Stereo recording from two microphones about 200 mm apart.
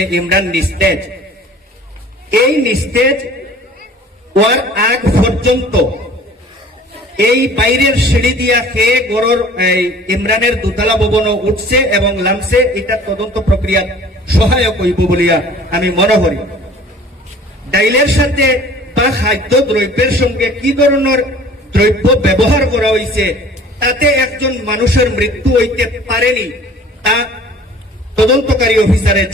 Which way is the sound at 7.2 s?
55° right (ahead or behind).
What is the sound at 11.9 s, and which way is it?
A man's voice, 55° right (ahead or behind).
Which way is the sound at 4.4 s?
50° right (ahead or behind).